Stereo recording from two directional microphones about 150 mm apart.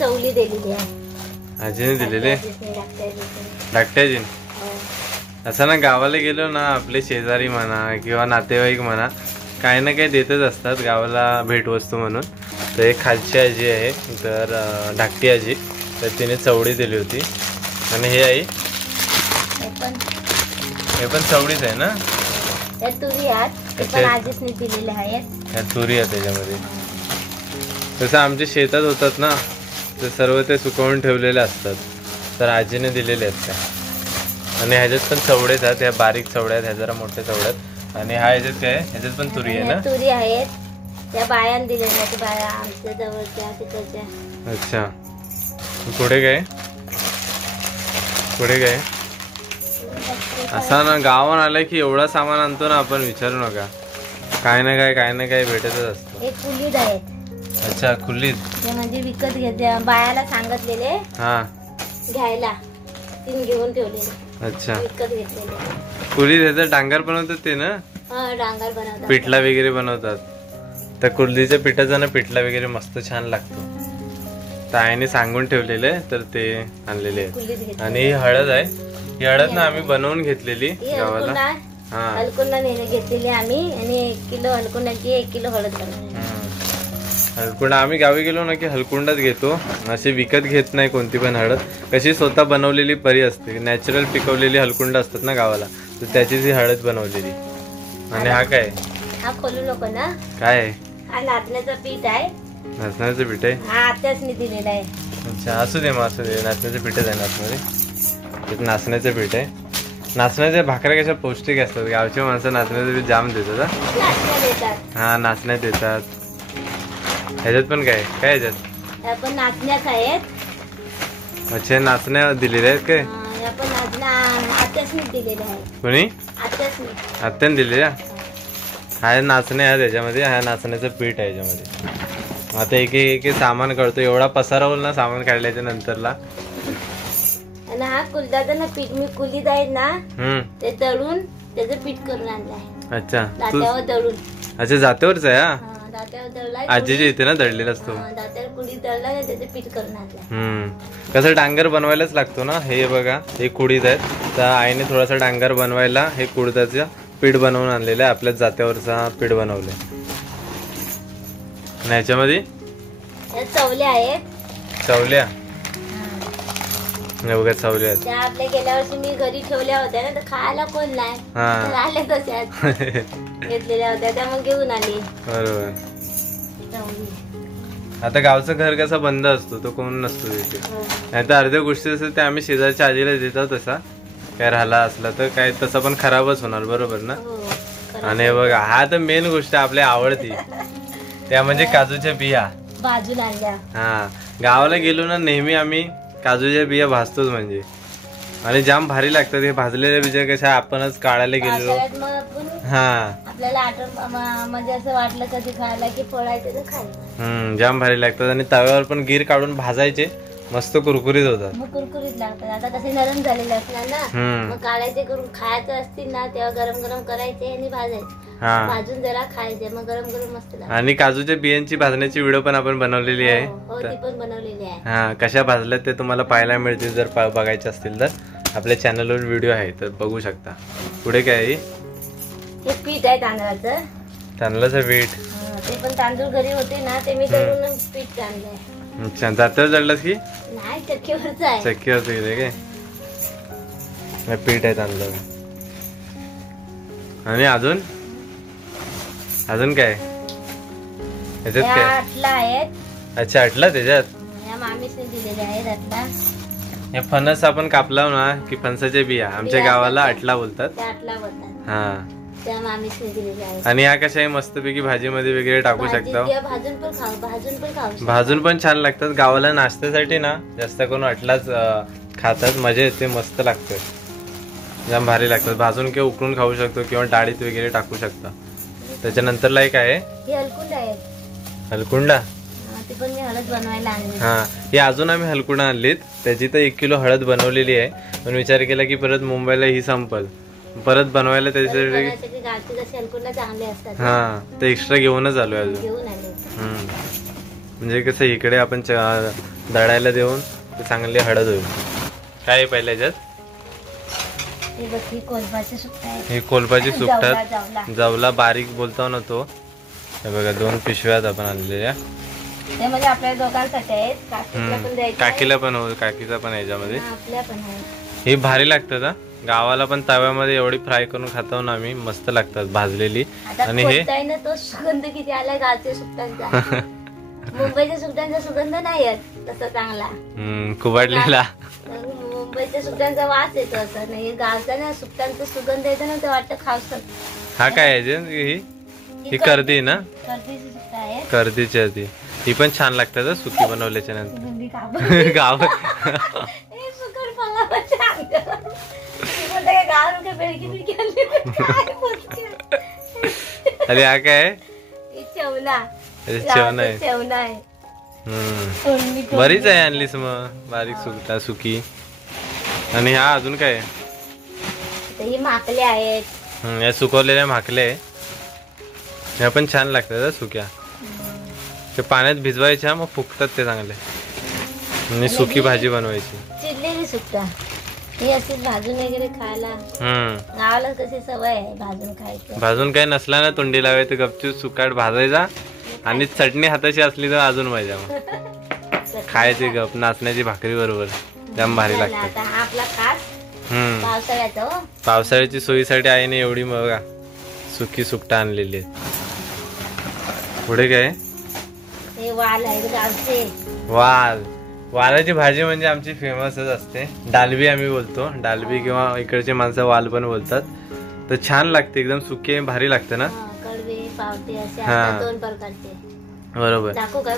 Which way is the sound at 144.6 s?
15° left (ahead or behind).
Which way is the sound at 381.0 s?
25° right (ahead or behind).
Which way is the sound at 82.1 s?
10° right (ahead or behind).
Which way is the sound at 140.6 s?
Centre (ahead or behind).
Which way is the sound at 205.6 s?
30° right (ahead or behind).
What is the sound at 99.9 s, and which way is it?
Speech, 5° right (ahead or behind).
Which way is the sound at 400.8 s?
5° left (ahead or behind).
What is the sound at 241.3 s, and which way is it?
Speech, 5° left (ahead or behind).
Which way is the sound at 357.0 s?
10° right (ahead or behind).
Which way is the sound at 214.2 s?
10° left (ahead or behind).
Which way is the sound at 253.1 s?
10° left (ahead or behind).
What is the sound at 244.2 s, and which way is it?
Speech, 10° left (ahead or behind).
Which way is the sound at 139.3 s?
20° right (ahead or behind).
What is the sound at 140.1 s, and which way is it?
Speech, 10° left (ahead or behind).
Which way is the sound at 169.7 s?
Centre (ahead or behind).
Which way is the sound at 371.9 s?
5° left (ahead or behind).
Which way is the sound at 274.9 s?
Centre (ahead or behind).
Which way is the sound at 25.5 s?
Centre (ahead or behind).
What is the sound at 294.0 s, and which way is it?
Speech, 5° left (ahead or behind).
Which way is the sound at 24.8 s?
20° right (ahead or behind).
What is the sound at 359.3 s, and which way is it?
Speech, 5° left (ahead or behind).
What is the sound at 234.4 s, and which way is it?
Speech, 5° left (ahead or behind).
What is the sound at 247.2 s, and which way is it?
Speech, 10° left (ahead or behind).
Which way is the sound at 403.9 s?
10° left (ahead or behind).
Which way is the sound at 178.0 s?
Centre (ahead or behind).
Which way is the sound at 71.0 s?
15° left (ahead or behind).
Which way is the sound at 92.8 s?
10° left (ahead or behind).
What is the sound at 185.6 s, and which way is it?
Speech, 5° left (ahead or behind).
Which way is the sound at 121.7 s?
5° left (ahead or behind).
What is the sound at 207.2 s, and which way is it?
A man's voice, 5° left (ahead or behind).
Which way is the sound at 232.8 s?
10° right (ahead or behind).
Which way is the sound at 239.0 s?
5° left (ahead or behind).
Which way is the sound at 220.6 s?
5° left (ahead or behind).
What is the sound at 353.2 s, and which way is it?
Music, 10° left (ahead or behind).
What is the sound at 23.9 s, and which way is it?
Speech, 10° right (ahead or behind).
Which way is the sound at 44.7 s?
5° left (ahead or behind).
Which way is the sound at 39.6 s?
10° right (ahead or behind).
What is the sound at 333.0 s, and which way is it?
A woman's voice, 30° left (ahead or behind).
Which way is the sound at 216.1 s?
5° left (ahead or behind).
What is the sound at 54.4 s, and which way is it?
Speech, 10° left (ahead or behind).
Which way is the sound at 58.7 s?
15° right (ahead or behind).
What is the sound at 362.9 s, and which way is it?
Speech, 5° left (ahead or behind).